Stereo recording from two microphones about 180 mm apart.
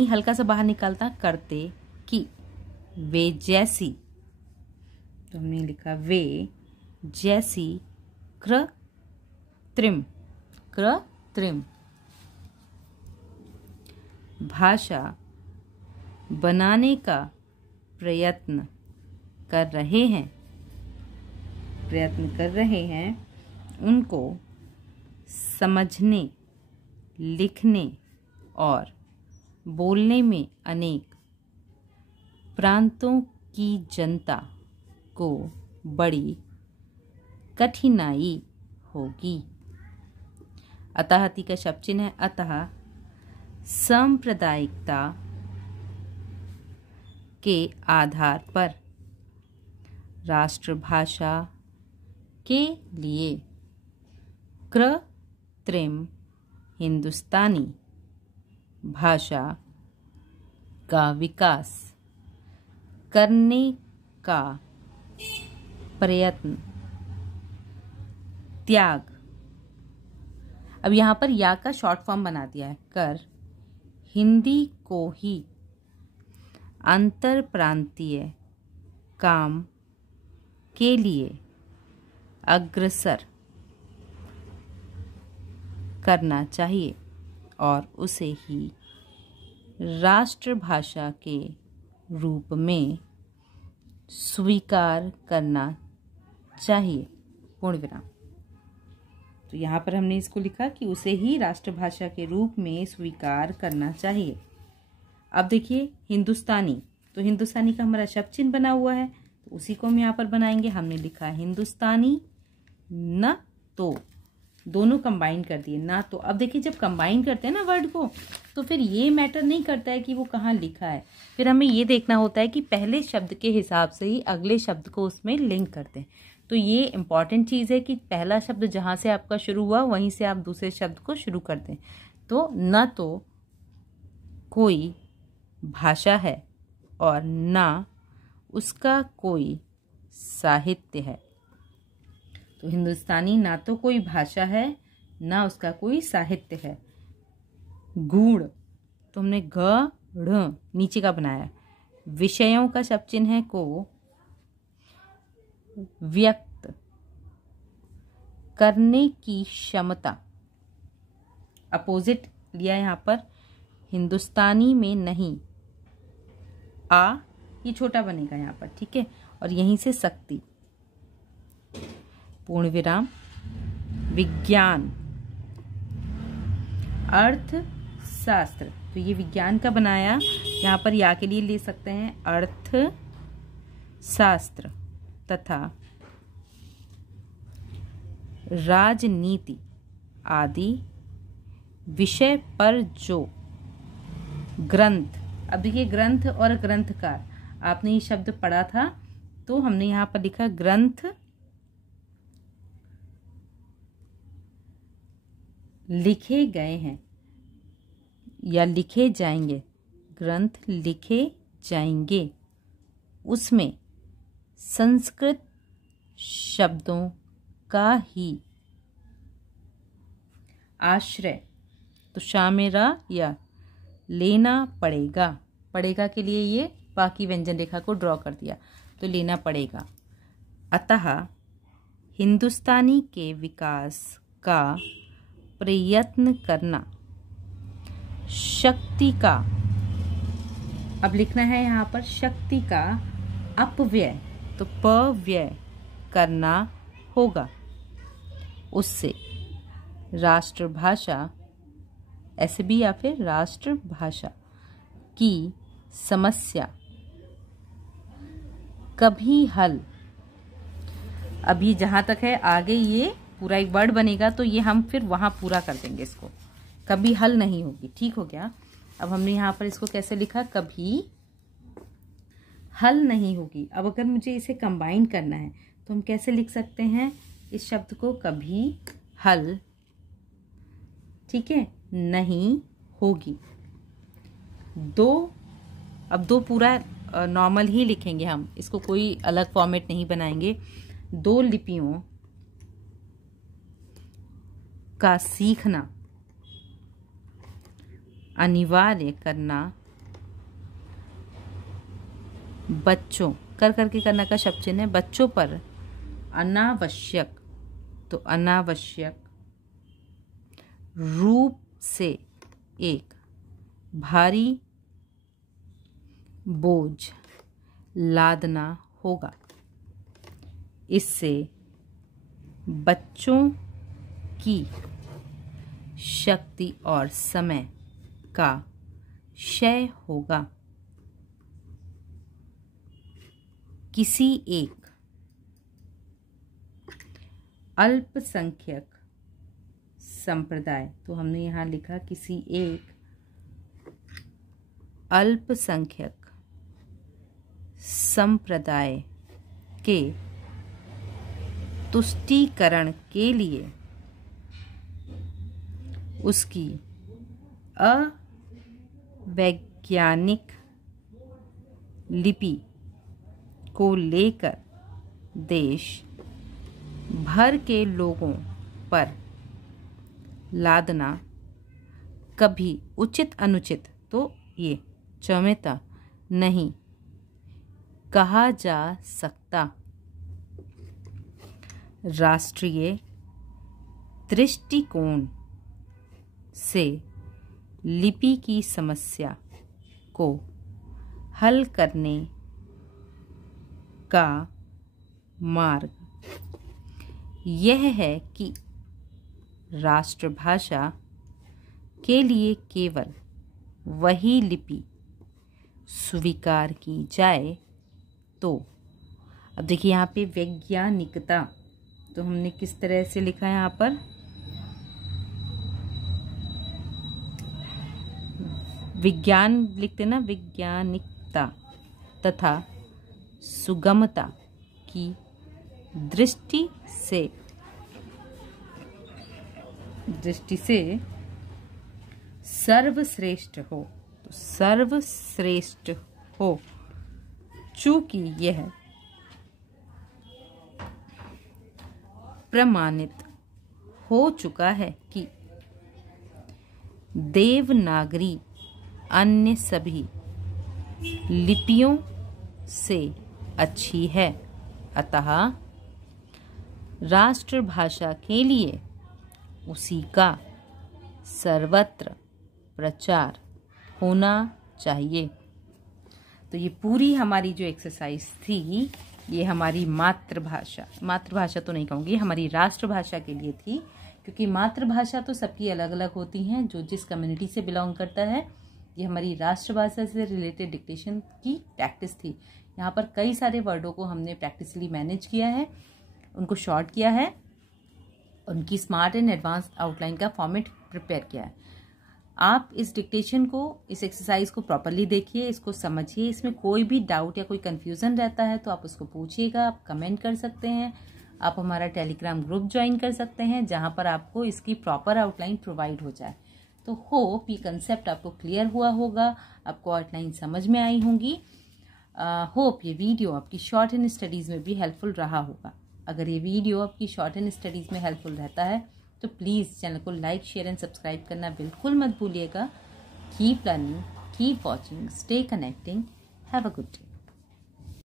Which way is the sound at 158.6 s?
25° right (ahead or behind).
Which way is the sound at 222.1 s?
30° right (ahead or behind).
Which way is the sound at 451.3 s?
40° right (ahead or behind).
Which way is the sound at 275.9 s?
50° right (ahead or behind).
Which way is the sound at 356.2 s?
50° right (ahead or behind).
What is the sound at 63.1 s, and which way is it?
A woman's voice, 30° right (ahead or behind).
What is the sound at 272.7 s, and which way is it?
A woman's voice, 50° right (ahead or behind).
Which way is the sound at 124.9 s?
5° right (ahead or behind).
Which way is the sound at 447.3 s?
45° right (ahead or behind).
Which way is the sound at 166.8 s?
35° right (ahead or behind).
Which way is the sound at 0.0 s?
30° right (ahead or behind).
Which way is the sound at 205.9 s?
55° right (ahead or behind).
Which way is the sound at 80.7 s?
40° right (ahead or behind).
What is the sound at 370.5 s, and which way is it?
A woman's voice, 45° right (ahead or behind).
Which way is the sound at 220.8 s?
55° right (ahead or behind).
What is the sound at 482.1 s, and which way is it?
A woman's voice, 20° right (ahead or behind).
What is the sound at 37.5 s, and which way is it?
A woman's voice, 30° right (ahead or behind).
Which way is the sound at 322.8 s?
40° right (ahead or behind).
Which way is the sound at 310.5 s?
60° right (ahead or behind).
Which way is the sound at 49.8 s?
40° right (ahead or behind).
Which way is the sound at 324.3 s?
35° right (ahead or behind).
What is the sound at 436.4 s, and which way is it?
Speech, 35° right (ahead or behind).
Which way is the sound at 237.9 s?
30° right (ahead or behind).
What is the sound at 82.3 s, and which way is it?
Speech, 40° right (ahead or behind).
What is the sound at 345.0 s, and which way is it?
A woman's voice, 50° right (ahead or behind).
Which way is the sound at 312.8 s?
50° right (ahead or behind).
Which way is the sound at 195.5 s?
50° right (ahead or behind).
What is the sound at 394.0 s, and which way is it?
A woman's voice, 40° right (ahead or behind).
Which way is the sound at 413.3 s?
45° right (ahead or behind).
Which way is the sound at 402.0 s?
45° right (ahead or behind).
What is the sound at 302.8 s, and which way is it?
A woman's voice, 55° right (ahead or behind).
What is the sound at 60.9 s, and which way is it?
Speech, 30° right (ahead or behind).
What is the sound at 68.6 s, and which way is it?
A woman's voice, 40° right (ahead or behind).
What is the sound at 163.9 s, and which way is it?
A woman's voice, 30° right (ahead or behind).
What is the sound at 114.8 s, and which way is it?
A woman's voice, 40° right (ahead or behind).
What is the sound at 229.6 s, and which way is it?
Speech, 30° right (ahead or behind).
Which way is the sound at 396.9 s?
45° right (ahead or behind).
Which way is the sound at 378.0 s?
45° right (ahead or behind).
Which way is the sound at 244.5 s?
40° right (ahead or behind).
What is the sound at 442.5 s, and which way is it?
Speech, 50° right (ahead or behind).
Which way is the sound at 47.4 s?
40° right (ahead or behind).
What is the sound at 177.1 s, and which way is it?
A woman's voice, 50° right (ahead or behind).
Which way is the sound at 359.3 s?
45° right (ahead or behind).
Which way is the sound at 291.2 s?
65° right (ahead or behind).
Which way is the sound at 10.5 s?
25° right (ahead or behind).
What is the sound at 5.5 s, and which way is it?
A woman's voice, 45° right (ahead or behind).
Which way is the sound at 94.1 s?
30° right (ahead or behind).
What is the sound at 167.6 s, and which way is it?
Speech, 55° right (ahead or behind).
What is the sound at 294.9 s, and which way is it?
A woman's voice, 55° right (ahead or behind).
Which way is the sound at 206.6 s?
50° right (ahead or behind).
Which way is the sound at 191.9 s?
35° right (ahead or behind).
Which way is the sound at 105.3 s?
35° right (ahead or behind).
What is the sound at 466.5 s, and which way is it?
Speech, 15° right (ahead or behind).